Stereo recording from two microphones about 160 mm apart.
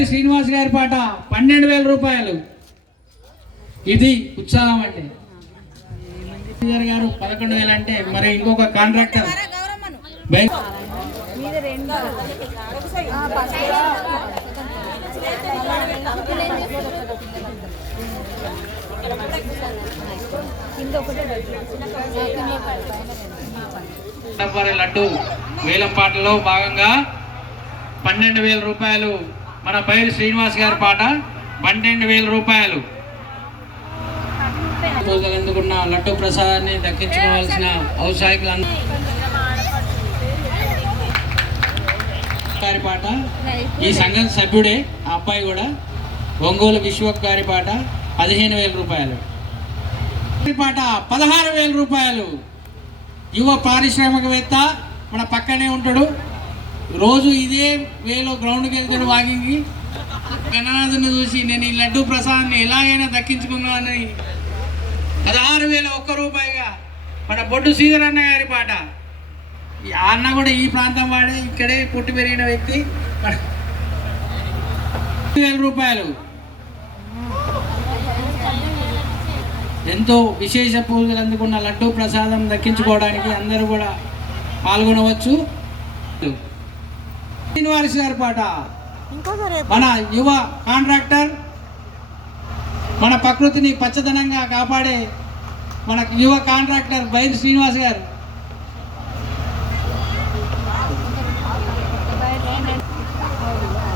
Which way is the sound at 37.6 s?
60° left (ahead or behind).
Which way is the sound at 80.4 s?
40° left (ahead or behind).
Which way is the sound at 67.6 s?
90° right.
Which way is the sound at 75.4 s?
40° left (ahead or behind).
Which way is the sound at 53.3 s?
40° left (ahead or behind).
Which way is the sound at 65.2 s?
90° right.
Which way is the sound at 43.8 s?
40° left (ahead or behind).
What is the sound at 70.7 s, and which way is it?
A man's voice, 30° left (ahead or behind).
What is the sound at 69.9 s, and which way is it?
A man's voice, 15° right (ahead or behind).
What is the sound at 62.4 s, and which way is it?
A man's voice, 50° right (ahead or behind).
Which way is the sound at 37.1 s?
65° right (ahead or behind).